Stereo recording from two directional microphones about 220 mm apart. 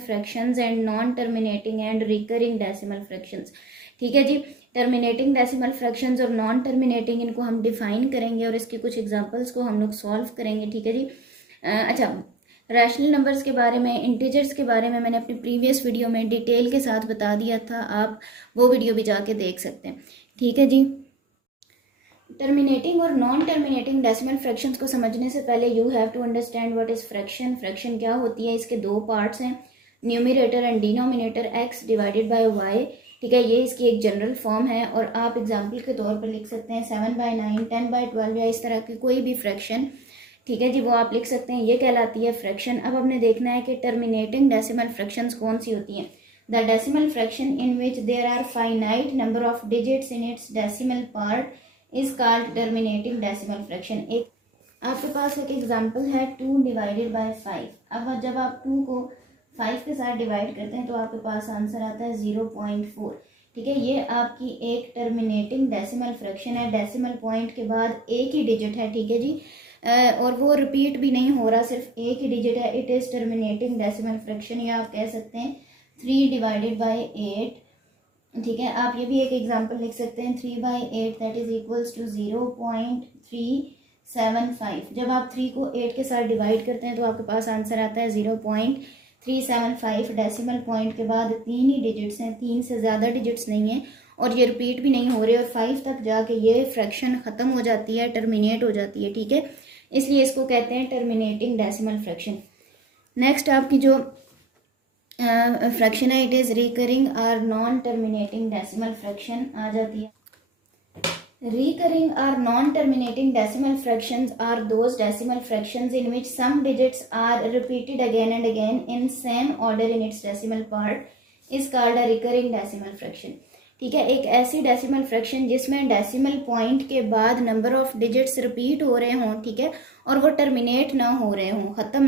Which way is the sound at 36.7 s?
35° right (ahead or behind).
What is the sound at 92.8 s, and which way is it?
A woman's voice, 45° right (ahead or behind).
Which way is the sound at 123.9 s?
45° right (ahead or behind).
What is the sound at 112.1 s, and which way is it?
A woman's voice, 35° right (ahead or behind).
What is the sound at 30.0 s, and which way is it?
A woman's voice, 45° right (ahead or behind).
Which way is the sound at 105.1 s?
50° right (ahead or behind).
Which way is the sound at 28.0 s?
45° right (ahead or behind).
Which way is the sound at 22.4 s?
45° right (ahead or behind).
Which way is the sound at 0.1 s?
45° right (ahead or behind).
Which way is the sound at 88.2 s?
45° right (ahead or behind).